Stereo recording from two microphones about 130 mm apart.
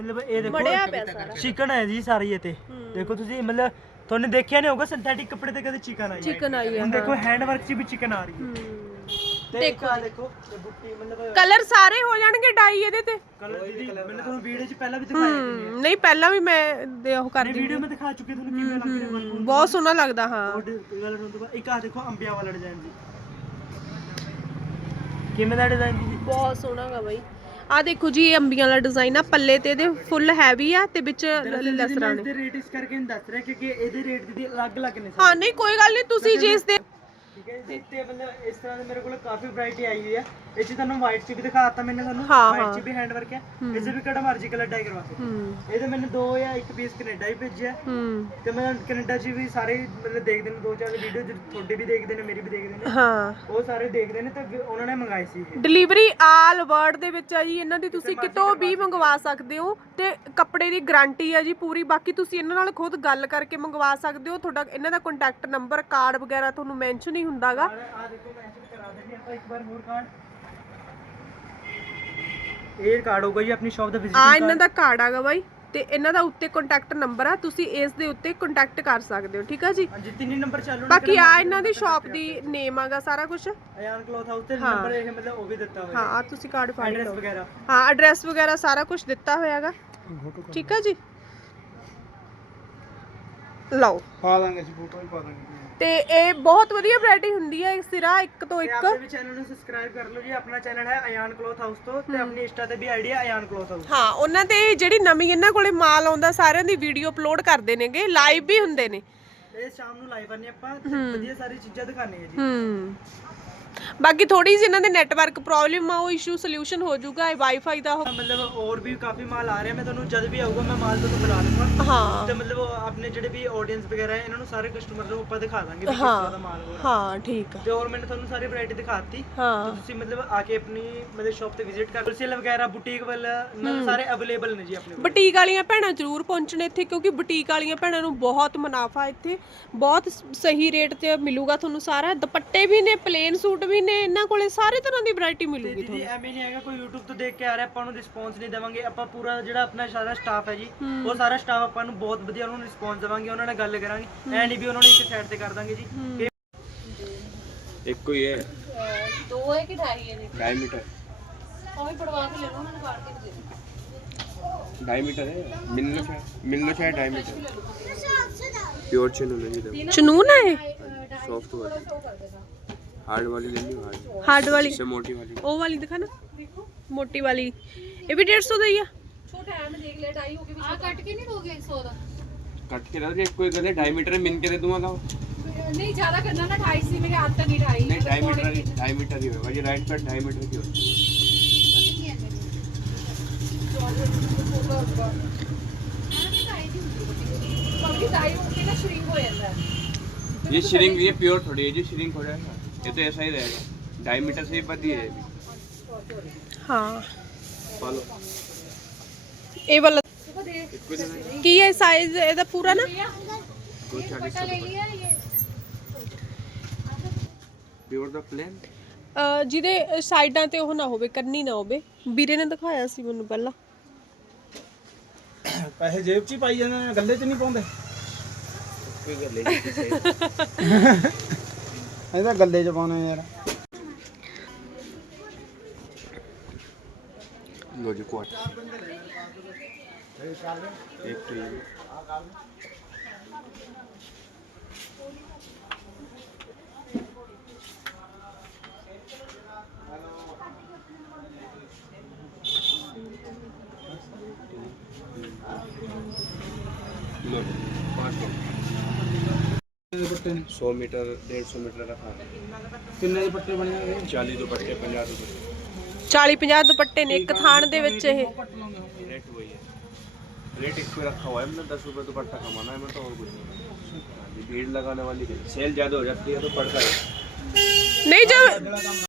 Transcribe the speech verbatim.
मतलब ये देखो चिकन है जी सारी ये ते देखो तुसी मतलब तुमने देखा नहीं होगा सिंथेटिक कपड़े ते कदे चिकन आई चिकन आई है देखो हैंड वर्क च भी चिकन आ रही है देखो देखो ये बुट्टी मतलब कलर सारे हो जाणगे डाई ਇਹਦੇ ਤੇ कलर दीदी मैंने ਤੁਹਾਨੂੰ ਵੀਡੀਓ ਚ ਪਹਿਲਾਂ ਵੀ ਦਿਖਾਇਆ ਸੀ ਨਹੀਂ ਪਹਿਲਾਂ ਵੀ ਮੈਂ ਉਹ ਕਰਦੀ ਵੀਡੀਓ ਮੈਂ ਦਿਖਾ ਚੁੱਕੀ ਤੁਹਾਨੂੰ ਕਿਵੇਂ ਲੱਗ ਰਿਹਾ ਵਰਕ ਬਹੁਤ ਸੋਹਣਾ ਲੱਗਦਾ ਹਾਂ ਕਲਰ ਨੂੰ ਤੋਂ ਇੱਕ ਆ ਦੇਖੋ ਅੰਬਿਆਂ ਵਾਲਾ ਡਿਜ਼ਾਈਨ ਜੀ ਕਿਵੇਂ ਦਾ ਡਿਜ਼ਾਈਨ ਜੀ ਬਹੁਤ ਸੋਹਣਾ ਹੈਗਾ ਬਾਈ ਆ ਦੇਖੋ ਜੀ ਇਹ ਅੰਬੀਆਂ ਵਾਲਾ ਡਿਜ਼ਾਈਨ ਆ ਪੱਲੇ ਤੇ ਇਹਦੇ ਫੁੱਲ ਹੈਵੀ ਆ ਤੇ ਵਿੱਚ ਲਸਰਾਂ ਨੇ ਰੇਟ ਇਸ ਕਰਕੇ ਨਹੀਂ ਦੱਸ ਰਿਹਾ ਕਿਉਂਕਿ ਇਹਦੇ ਰੇਟ ਦੀ ਅਲੱਗ-ਅਲੱਗ ਨੇ ਹਾਂ ਨਹੀਂ ਕੋਈ ਗੱਲ ਨਹੀਂ ਤੁਸੀਂ ਜਿਸ ਦੇ ठीक है जी ते मतलब इस तरह से मेरे को काफी वैरायटी आई हुई है ये चीज ਤੁਹਾਨੂੰ ਵਾਈਟ ਚ ਵੀ ਦਿਖਾਤਾ ਮੈਨੇ ਤੁਹਾਨੂੰ ਵਾਈਟ ਚ ਵੀ ਹੈਂਡ ਵਰਕ ਹੈ ਇਸ ਦੇ ਵੀ ਕਿਹੜਾ ਮਰਜ਼ੀ ਕਲਰ ਡਾਈ ਕਰਵਾ ਸਕਦੇ ਇਹਦੇ ਮੈਨੇ ਦੋ ਜਾਂ ਇੱਕ ਪੀਸ ਕੈਨੇਡਾ ਹੀ ਭੇਜਿਆ ਤੇ ਮੈਂ ਕੈਨੇਡਾ ਚ ਵੀ ਸਾਰੇ ਮਤਲਬ ਦੇਖਦੇ ਨੇ ਦੋ ਚਾਰ ਵੀਡੀਓ ਤੁਹਾਡੇ ਵੀ ਦੇਖਦੇ ਨੇ ਮੇਰੀ ਵੀ ਦੇਖਦੇ ਨੇ ਹਾਂ ਉਹ ਸਾਰੇ ਦੇਖਦੇ ਨੇ ਤੇ ਉਹਨਾਂ ਨੇ ਮੰਗਾਈ ਸੀ ਇਹ ਡਿਲੀਵਰੀ ਆਲ ਵਰਲਡ ਦੇ ਵਿੱਚ ਆ ਜੀ ਇਹਨਾਂ ਦੀ ਤੁਸੀਂ ਕਿਤੋਂ ਵੀ ਮੰਗਵਾ ਸਕਦੇ ਹੋ ਤੇ ਕੱਪੜੇ ਦੀ ਗਾਰੰਟੀ ਆ ਜੀ ਪੂਰੀ ਬਾਕੀ ਤੁਸੀਂ ਇਹਨਾਂ ਨਾਲ ਖੁਦ ਗੱਲ ਕਰਕੇ ਮੰਗਵਾ ਸਕਦੇ ਹੋ ਤੁਹਾਡਾ ਇਹਨਾਂ ਦਾ ਕੰਟੈਕਟ ਨੰਬਰ ਕਾਰਡ ਵਗੈਰਾ ਤੁਹਾਨੂੰ ਮੈਂਸ਼ਨ ਹੀ ਹੁੰਦਾਗਾ ਆ ਦੇਖੋ ਮੈਂਸ਼ਨ ਕਰਾ ਦੇਣੀ ਆਪਾਂ ਇੱਕ ਵਾਰ ਹੋਰ ਕਾਰਡ ਇਹ ਕਾਰਡ ਹੋਗਾ ਜੀ ਆਪਣੀ ਸ਼ਾਪ ਦਾ ਵਿਜ਼ਿਟ ਆ ਇਹਨਾਂ ਦਾ ਕਾਰਡ ਆਗਾ ਬਾਈ ਤੇ ਇਹਨਾਂ ਦਾ ਉੱਤੇ ਕੰਟੈਕਟ ਨੰਬਰ ਆ ਤੁਸੀਂ ਇਸ ਦੇ ਉੱਤੇ ਕੰਟੈਕਟ ਕਰ ਸਕਦੇ ਹੋ ਠੀਕ ਆ ਜੀ ਹਾਂਜੀ ਤਿੰਨ ਨੰਬਰ ਚਾਲੂ ਬਾਕੀ ਆ ਇਹਨਾਂ ਦੀ ਸ਼ਾਪ ਦੀ ਨੇਮ ਆਗਾ ਸਾਰਾ ਕੁਝ ਅਯਾਨ ਕਲੋਥ ਹਾਊਸ ਤੇ ਨੰਬਰ ਇਹ ਮਤਲਬ ਉਹ ਵੀ ਦਿੱਤਾ ਹੋਇਆ ਹਾਂ ਤੁਸੀਂ ਕਾਰਡ ਫਾਈਲ ਐਡਰੈਸ ਵਗੈਰਾ ਹਾਂ ਐਡਰੈਸ ਵਗੈਰਾ ਸਾਰਾ ਕੁਝ ਦਿੱਤਾ ਹੋਇਆਗਾ ਠੀਕ ਆ ਜੀ ਲਓ ਪਾ ਦਾਂਗੇ ਅਸੀਂ ਫੋਟੋ ਵੀ ਪਾ ਦਾਂਗੇ ਤੇ ਇਹ ਬਹੁਤ ਵਧੀਆ ਵੈਰਾਈਟੀ ਹੁੰਦੀ ਹੈ ਸਿਰਾ ਇੱਕ ਤੋਂ ਇੱਕ ਆਪਣੇ ਚੈਨਲ ਨੂੰ ਸਬਸਕ੍ਰਾਈਬ ਕਰ ਲਓ ਜੀ ਆਪਣਾ ਚੈਨਲ ਹੈ ਅਯਾਨ ਕਲੋਥ ਹਾਊਸ ਤੋਂ ਤੇ ਆਪਣੀ ਇੰਸਟਾ ਤੇ ਵੀ ਆਈਡੀ ਹੈ ਅਯਾਨ ਕਲੋਥ ਹਾਊਸ ਹਾਂ ਉਹਨਾਂ ਤੇ ਜਿਹੜੀ ਨਵੀਂ ਇਹਨਾਂ ਕੋਲੇ ਮਾਲ ਆਉਂਦਾ ਸਾਰਿਆਂ ਦੀ ਵੀਡੀਓ ਅਪਲੋਡ ਕਰਦੇ ਨੇਗੇ ਲਾਈਵ ਵੀ ਹੁੰਦੇ ਨੇ ਇਹ ਸ਼ਾਮ ਨੂੰ ਲਾਈਵ ਆਨੇ ਆਪਾਂ ਵਧੀਆ ਸਾਰੀ ਚੀਜ਼ਾਂ ਦਿਖਾਣੇ ਆ ਜੀ ਹੂੰ ਬਾਕੀ ਥੋੜੀ ਜਿਹੀ ਇਹਨਾਂ ਦੇ ਨੈਟਵਰਕ ਪ੍ਰੋਬਲਮ ਆ ਉਹ ਇਸ਼ੂ ਸੋਲੂਸ਼ਨ ਹੋ ਜਾਊਗਾ ਇਹ ਵਾਈਫਾਈ ਦਾ ਮਤਲਬ ਹੋਰ ਵੀ ਕਾਫੀ ਮਾਲ ਆ ਰਿਹਾ ਮੈਂ ਤੁਹਾਨੂੰ ਜਦ ਵੀ ਆਊਗਾ ਮੈਂ ਮਾਲ ਤੁਹਾਨੂੰ ਬੁਲਾ ਲੂੰਗਾ ਹਾਂ ਤੇ ਮਤਲਬ ਆਪਣੇ ਜਿਹੜੇ ਵੀ ਆਡੀਅנס ਵਗੈਰਾ ਹੈ ਇਹਨਾਂ ਨੂੰ ਸਾਰੇ ਕਸਟਮਰ ਨੂੰ ਆਪਾਂ ਦਿਖਾ ਦਾਂਗੇ ਕਿਸ ਤਰ੍ਹਾਂ ਦਾ ਮਾਲ ਹੋ ਰਿਹਾ ਹਾਂ ਠੀਕ ਹੈ ਤੇ ਹੋਰ ਮੈंने ਤੁਹਾਨੂੰ ਸਾਰੀ ਵੈਰਾਈਟੀ ਦਿਖਾਤੀ ਹਾਂ ਤੁਸੀਂ ਮਤਲਬ ਆ ਕੇ ਆਪਣੀ ਮਤਲਬ ਸ਼ਾਪ ਤੇ ਵਿਜ਼ਿਟ ਕਰ ਹੋਲਸੇਲ ਵਗੈਰਾ ਬੁਟੀਕ ਵਾਲਾ ਸਾਰੇ ਅਵੇਲੇਬਲ ਨੇ ਜੀ ਆਪਣੇ ਬੁਟੀਕ ਵਾਲੀਆਂ ਭੈਣਾਂ ਜ਼ਰੂਰ ਪਹੁੰਚਣ ਇੱਥੇ ਕਿਉਂਕਿ ਬੁਟੀਕ ਵਾਲੀਆਂ ਭੈਣਾਂ ਨੂੰ ਬਹੁਤ ਮੁਨਾਫਾ ਇੱਥੇ ਬਹੁਤ ਸਹੀ ਰੇਟ ਤੇ ਮਿਲੂਗਾ ਤੁਹਾਨੂੰ ਸਾਰਾ ਦੁਪੱਟੇ ਵੀ ਨੇ ਪਲੇਨ ਸੂਟ ਵੀ ਨੇ ਇਹਨਾਂ ਕੋਲੇ ਸਾਰੇ ਤਰ੍ਹਾਂ ਦੀ ਵੈਰਾਈਟੀ ਮਿਲੂਗੀ ਤੁਹਾਨੂੰ ਐਵੇਂ ਨਹੀਂ ਹੈਗਾ ਕੋਈ YouTube ਤੋਂ ਦੇਖ ਕੇ ਆ ਰਿਹਾ ਆਪਾਂ ਨੂੰ ਰਿਸਪੌਂਸ ਨਹੀਂ ਦੇਵਾਂਗੇ ਆਪਾਂ ਪੂਰਾ ਜਿਹੜਾ ਆਪਣਾ ਸਾਰਾ ਸਟਾਫ ਹੈ ਜੀ ਉਹ ਸਾਰਾ ਸਟਾਫ ਆਪਾਂ ਨੂੰ ਬਹੁਤ ਵਧੀਆ ਉਹਨਾਂ ਨੂੰ ਰਿਸਪੌਂਸ ਦੇਵਾਂਗੇ ਉਹਨਾਂ ਨਾਲ ਗੱਲ ਕਰਾਂਗੇ ਐ ਨਹੀਂ ਵੀ ਉਹਨਾਂ ਨੂੰ ਇੱਕ ਸਾਈਡ ਤੇ ਕਰ ਦਾਂਗੇ ਜੀ ਇੱਕੋ ਹੀ ਹੈ ਦੋ ਹੈ ਕਿ ਢਾਈ ਹੈ ਜੀ ढाई मीटर ਉਹ ਵੀ ਪੜਵਾ ਕੇ ਲੈ ਲਓ ਉਹਨਾਂ ਨੂੰ ਕਾਟ ਕੇ ਦੇ ਦਿਓ ढाई मीटर है मिलना चाहिए मिलना चाहिए ढाई मीटर प्योर चनून है चनून है सॉफ्ट वाली हार्ड वाली लेनी हार्ड हार्ड वाली से मोटी वाली ओ वाली दिखा ना देखो मोटी वाली ये भी डेढ़ सौ दा ही है छोटा है मैं देख ले ढाई हो के भी आ कट के नहीं दोगे सौ दा कट के ना कोई गले ढाई मीटर मिन के दे दूंगा लाओ नहीं ज्यादा करना ना ढाई से मेरे हाथ तक नहीं ढाई नहीं ढाई मीटर ढाई मीटर ही है ये राइट कट ढाई मीटर की हो ये श्रिंक ये प्योर थोड़ी है जी श्रिंक हो जाएगा ये तो ऐसा ही रहेगा ढाई मीटर से ही पतली है हाँ पालो ये वाला की है साइज ਇਹਦਾ ਪੂਰਾ ਨਾ ਪਿਓਰ ਦਾ ਪਲੇਨ ਜਿਹਦੇ ਸਾਈਡਾਂ ਤੇ ਉਹ ਨਾ ਹੋਵੇ ਕੰਨੀ ਨਾ ਹੋਵੇ ਵੀਰੇ ਨੇ ਦਿਖਾਇਆ ਸੀ ਮੈਨੂੰ ਪਹਿਲਾਂ ਪੈਸੇ ਜੇਬ 'ਚ ਹੀ ਪਾਈ ਜਾਂਦੇ ਨੇ ਗੱਲੇ 'ਚ ਨਹੀਂ ਪਾਉਂਦੇ ਕੋਈ ਗੱਲੇ 'ਚ ਸਹੀ ਇਹਦਾ ਗੱਲੇ 'ਚ ਪਾਉਣਾ ਯਾਰ ਲੋ ਜੀ ਕੋਟ ਇੱਕ ਤੇ सौ मीटर डेढ़ सौ मीटर रखा कितने दुपट्टे बने हैं चालीस दुपट्टे पचास दुपट्टे चालीस पचास दुपट्टे ने एक थान दे विच ये रेट वही है रेट एक पे रखा हुआ है मैंने दस रुपये दुपट्टा कमाना है मैं तो और कुछ नहीं भीड़ लगाने वाली सेल ज़्यादा हो जाती है तो पड़ता है नहीं जब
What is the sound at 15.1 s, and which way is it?
Speech, 15° left (ahead or behind).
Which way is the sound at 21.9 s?
25° left (ahead or behind).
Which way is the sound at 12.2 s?
40° left (ahead or behind).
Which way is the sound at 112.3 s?
Centre (ahead or behind).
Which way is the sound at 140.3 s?
5° right (ahead or behind).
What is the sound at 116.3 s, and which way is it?
Speech, 5° left (ahead or behind).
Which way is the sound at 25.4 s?
10° left (ahead or behind).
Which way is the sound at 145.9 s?
90° right.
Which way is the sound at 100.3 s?
20° left (ahead or behind).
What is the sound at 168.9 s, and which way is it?
Speech, 15° left (ahead or behind).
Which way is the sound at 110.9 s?
Centre (ahead or behind).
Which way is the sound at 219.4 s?
35° left (ahead or behind).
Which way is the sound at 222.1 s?
30° left (ahead or behind).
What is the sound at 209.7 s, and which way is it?
A woman's voice, 20° left (ahead or behind).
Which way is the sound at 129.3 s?
5° right (ahead or behind).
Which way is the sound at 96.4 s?
10° left (ahead or behind).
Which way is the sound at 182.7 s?
50° left (ahead or behind).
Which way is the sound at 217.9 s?
20° left (ahead or behind).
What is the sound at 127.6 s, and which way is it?
Speech, 10° left (ahead or behind).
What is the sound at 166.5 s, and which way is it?
A man's voice, 90° left.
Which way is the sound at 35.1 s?
Centre (ahead or behind).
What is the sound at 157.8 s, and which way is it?
Speech, 90° left.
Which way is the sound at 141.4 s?
Centre (ahead or behind).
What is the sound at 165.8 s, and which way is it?
Speech, 80° left.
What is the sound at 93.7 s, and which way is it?
Speech, centre (ahead or behind).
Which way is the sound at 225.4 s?
90° right.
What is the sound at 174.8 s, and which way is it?
Speech, 40° left (ahead or behind).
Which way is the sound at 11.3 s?
Centre (ahead or behind).